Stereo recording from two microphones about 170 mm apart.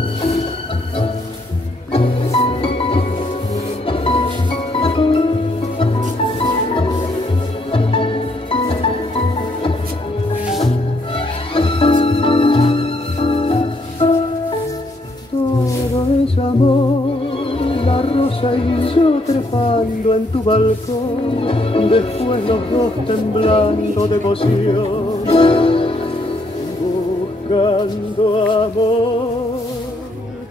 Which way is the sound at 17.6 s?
30° left (ahead or behind).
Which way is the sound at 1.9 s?
35° left (ahead or behind).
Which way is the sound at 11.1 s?
30° left (ahead or behind).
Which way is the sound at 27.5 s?
30° left (ahead or behind).